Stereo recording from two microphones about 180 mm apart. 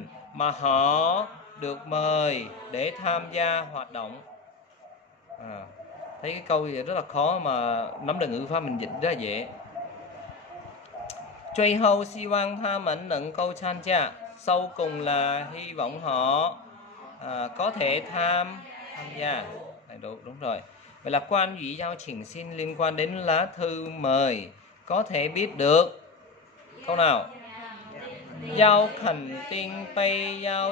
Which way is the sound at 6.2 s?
35° left (ahead or behind).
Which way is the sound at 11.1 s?
35° left (ahead or behind).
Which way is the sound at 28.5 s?
35° left (ahead or behind).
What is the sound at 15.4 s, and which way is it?
Speech, 35° left (ahead or behind).